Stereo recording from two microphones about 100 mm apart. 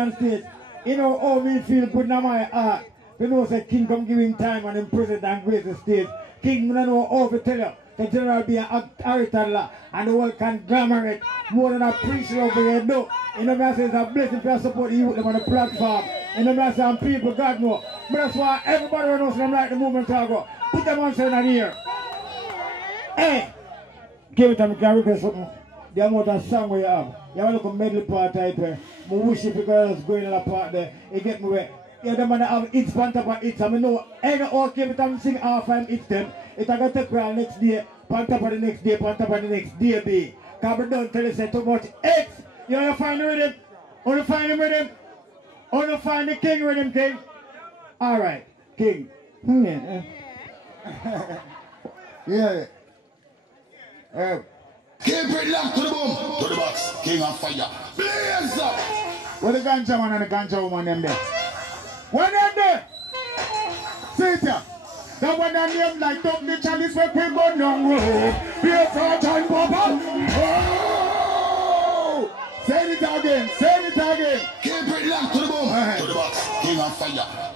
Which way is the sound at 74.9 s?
40° right (ahead or behind).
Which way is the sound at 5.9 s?
35° right (ahead or behind).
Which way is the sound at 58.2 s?
40° right (ahead or behind).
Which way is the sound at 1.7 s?
35° right (ahead or behind).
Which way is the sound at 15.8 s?
35° right (ahead or behind).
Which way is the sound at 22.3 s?
50° left (ahead or behind).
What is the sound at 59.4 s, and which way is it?
Speech, 35° right (ahead or behind).